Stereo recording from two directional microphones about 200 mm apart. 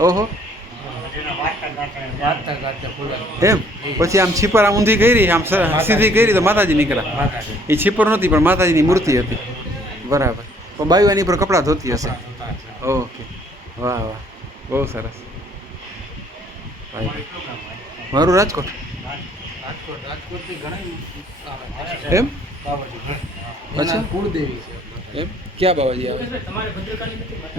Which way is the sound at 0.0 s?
20° right (ahead or behind).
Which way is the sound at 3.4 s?
15° right (ahead or behind).